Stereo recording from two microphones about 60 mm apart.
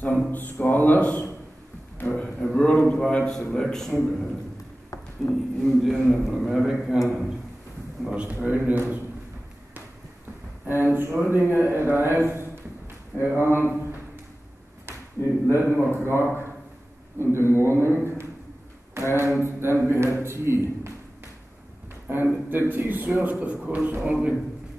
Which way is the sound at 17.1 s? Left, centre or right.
Right.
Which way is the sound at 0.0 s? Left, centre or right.
Left.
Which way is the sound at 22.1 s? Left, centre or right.
Right.